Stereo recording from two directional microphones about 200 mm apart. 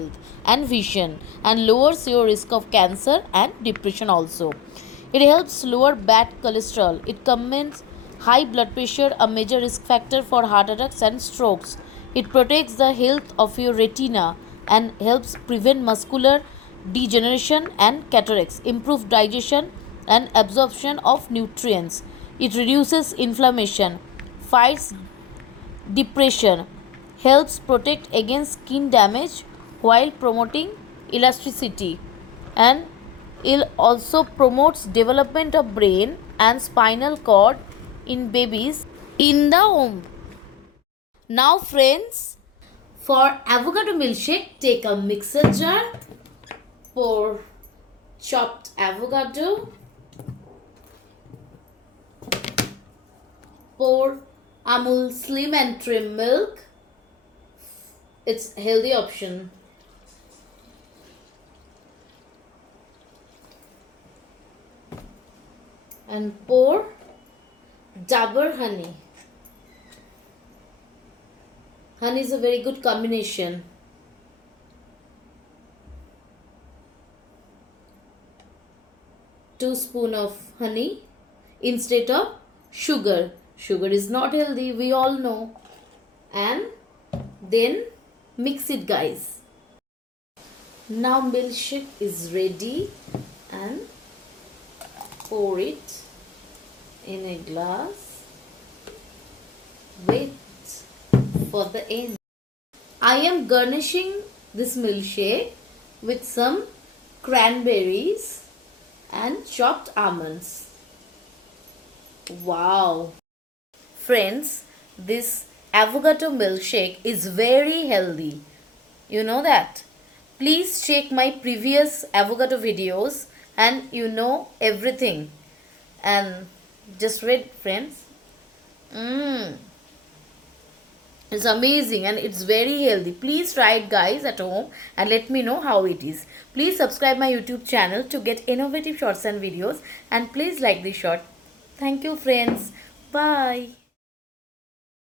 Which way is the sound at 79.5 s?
15° right (ahead or behind).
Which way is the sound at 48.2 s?
15° right (ahead or behind).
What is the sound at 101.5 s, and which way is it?
Speech, 45° right (ahead or behind).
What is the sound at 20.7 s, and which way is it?
A woman's voice, 30° left (ahead or behind).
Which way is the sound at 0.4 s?
35° left (ahead or behind).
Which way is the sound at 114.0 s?
10° right (ahead or behind).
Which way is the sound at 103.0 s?
20° right (ahead or behind).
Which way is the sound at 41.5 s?
40° left (ahead or behind).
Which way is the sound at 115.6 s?
10° right (ahead or behind).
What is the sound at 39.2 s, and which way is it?
A woman's voice, 45° left (ahead or behind).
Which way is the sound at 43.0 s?
15° right (ahead or behind).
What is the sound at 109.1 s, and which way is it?
A woman's voice, 15° right (ahead or behind).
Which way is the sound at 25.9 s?
30° left (ahead or behind).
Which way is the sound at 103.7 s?
15° right (ahead or behind).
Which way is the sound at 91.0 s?
20° right (ahead or behind).